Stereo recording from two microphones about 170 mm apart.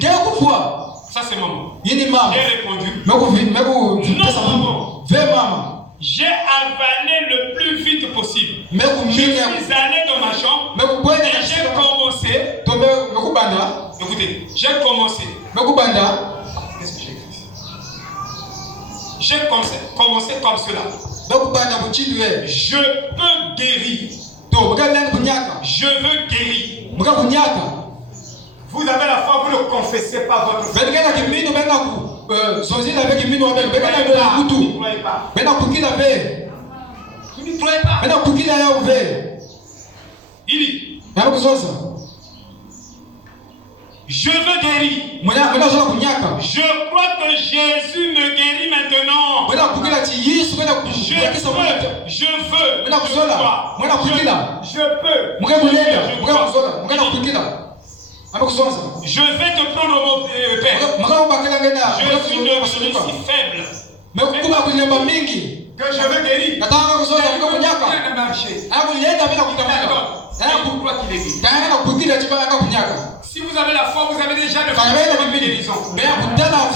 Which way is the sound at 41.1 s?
35° right (ahead or behind).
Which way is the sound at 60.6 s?
35° right (ahead or behind).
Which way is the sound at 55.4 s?
40° right (ahead or behind).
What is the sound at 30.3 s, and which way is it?
A man's voice, 35° right (ahead or behind).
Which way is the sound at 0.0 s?
35° right (ahead or behind).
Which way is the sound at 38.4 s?
40° right (ahead or behind).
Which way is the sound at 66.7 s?
35° right (ahead or behind).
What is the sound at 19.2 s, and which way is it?
A man's voice, 35° right (ahead or behind).